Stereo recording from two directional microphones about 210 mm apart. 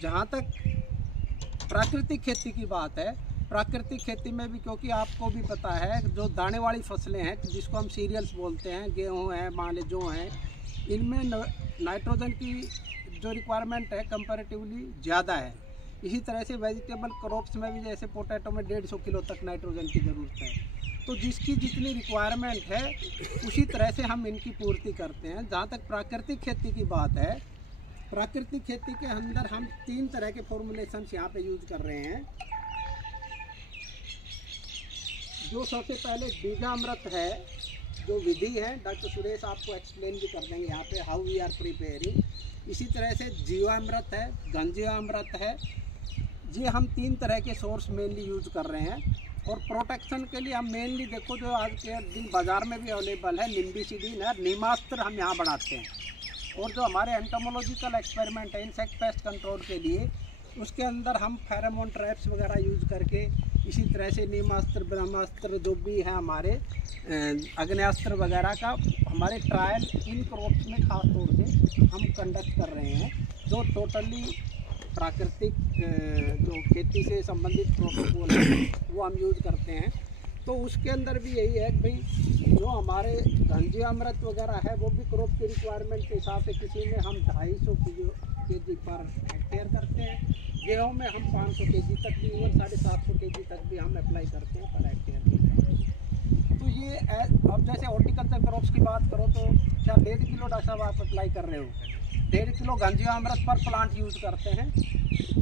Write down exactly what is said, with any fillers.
जहाँ तक प्राकृतिक खेती की बात है, प्राकृतिक खेती में भी क्योंकि आपको भी पता है जो दाने वाली फसलें हैं जिसको हम सीरियल्स बोलते हैं, गेहूं है, मान लीजिए जो हैं, इनमें नाइट्रोजन की जो रिक्वायरमेंट है कंपैरेटिवली ज़्यादा है। इसी तरह से वेजिटेबल क्रॉप्स में भी जैसे पोटैटो में डेढ़ सौ किलो तक नाइट्रोजन की ज़रूरत है। तो जिसकी जितनी रिक्वायरमेंट है उसी तरह से हम इनकी पूर्ति करते हैं। जहाँ तक प्राकृतिक खेती की बात है, प्राकृतिक खेती के अंदर हम तीन तरह के फॉर्मुलेशंस यहाँ पे यूज़ कर रहे हैं। जो सबसे पहले बीजामृत है, जो विधि है डॉक्टर सुरेश आपको एक्सप्लेन भी कर देंगे यहाँ पे हाउ वी आर प्रिपेयरिंग। इसी तरह से जीवामृत है, घनजीवामृत है, ये हम तीन तरह के सोर्स मेनली यूज़ कर रहे हैं। और प्रोटेक्शन के लिए हम मेनली देखो जो आज के दिन बाज़ार में भी अवेलेबल है, निम्बिसिडिन है, नीमास्त्र हम यहाँ बढ़ाते हैं। और जो हमारे एंटोमोलॉजिकल एक्सपेरिमेंट है इंसेक्ट पेस्ट कंट्रोल के लिए, उसके अंदर हम फेरोमोन ट्रैप्स वगैरह यूज़ करके इसी तरह से नीमास्त्र, ब्रह्मास्त्र जो भी है हमारे अग्नेयास्त्र वगैरह का हमारे ट्रायल इन क्रॉप्स में खास तौर से हम कंडक्ट कर रहे हैं, जो टोटली प्राकृतिक जो खेती से संबंधित प्रोटोकॉल है वो हम यूज़ करते हैं। तो उसके अंदर भी यही है कि भाई जो हमारे घनजीवामृत वगैरह है वो भी क्रॉप की रिक्वायरमेंट के हिसाब से किसी में हम ढाई सौ किलो के जी पर हेक्टेयर करते हैं, गेहूँ में हम पाँच सौ के जी तक भी और साढ़े सात सौ के जी तक भी हम अप्लाई करते हैं पर हेक्टेयर। तो ये अब जैसे हॉर्टिकल्चर क्रॉप्स की बात करो तो क्या डेढ़ किलो डॉक्टर साहब आप अप्लाई कर रहे हो, डेढ़ किलो घनजीवामृत पर प्लांट यूज़ करते हैं।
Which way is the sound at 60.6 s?
30° left (ahead or behind).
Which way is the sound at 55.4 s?
15° right (ahead or behind).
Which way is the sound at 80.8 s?
50° left (ahead or behind).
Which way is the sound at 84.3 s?
15° left (ahead or behind).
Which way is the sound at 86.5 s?
30° right (ahead or behind).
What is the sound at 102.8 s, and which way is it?
Speech, 15° left (ahead or behind).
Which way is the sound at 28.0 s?
40° right (ahead or behind).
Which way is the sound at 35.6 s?
20° right (ahead or behind).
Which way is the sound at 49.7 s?
5° right (ahead or behind).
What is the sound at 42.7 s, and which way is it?
Speech, 60° left (ahead or behind).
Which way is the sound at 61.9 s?
45° left (ahead or behind).